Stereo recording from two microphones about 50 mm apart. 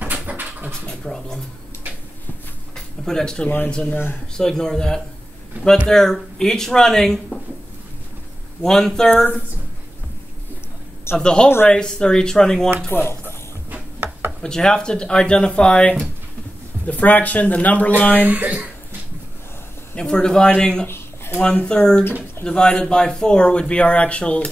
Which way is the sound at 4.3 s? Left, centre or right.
Centre.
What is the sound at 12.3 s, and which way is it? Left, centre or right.
Speech, centre.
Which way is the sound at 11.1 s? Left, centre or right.
Centre.